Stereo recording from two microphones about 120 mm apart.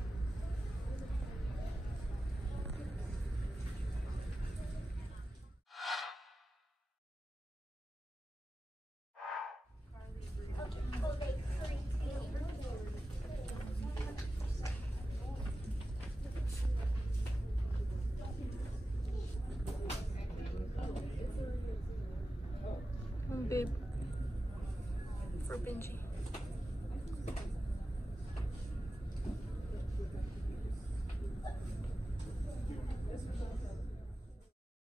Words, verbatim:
Bib for Benji.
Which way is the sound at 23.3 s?
25° left (ahead or behind).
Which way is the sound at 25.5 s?
15° left (ahead or behind).